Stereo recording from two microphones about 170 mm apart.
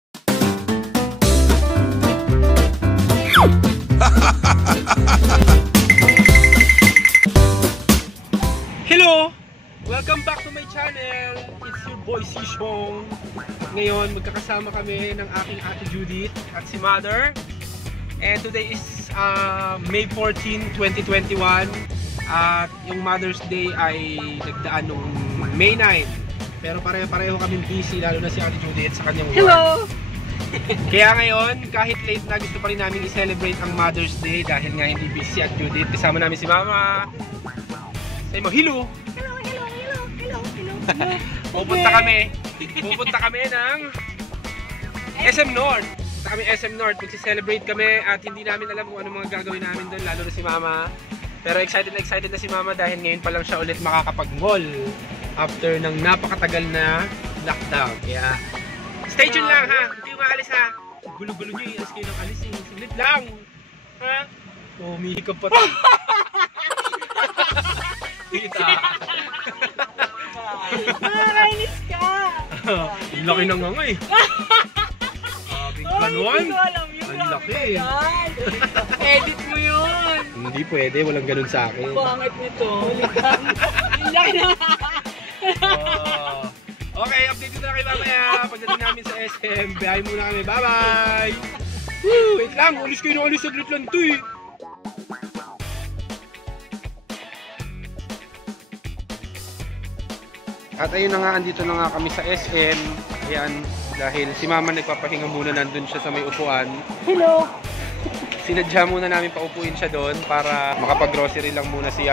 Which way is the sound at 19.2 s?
Centre (ahead or behind).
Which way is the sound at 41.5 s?
Centre (ahead or behind).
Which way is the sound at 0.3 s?
Centre (ahead or behind).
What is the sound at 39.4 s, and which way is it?
Music, centre (ahead or behind).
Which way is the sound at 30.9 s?
Centre (ahead or behind).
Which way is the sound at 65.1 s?
30° left (ahead or behind).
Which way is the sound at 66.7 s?
Centre (ahead or behind).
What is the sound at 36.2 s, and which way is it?
Speech, 20° left (ahead or behind).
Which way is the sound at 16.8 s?
20° left (ahead or behind).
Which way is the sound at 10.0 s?
5° left (ahead or behind).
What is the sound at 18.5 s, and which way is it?
Speech, 15° left (ahead or behind).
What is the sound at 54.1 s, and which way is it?
Speech, centre (ahead or behind).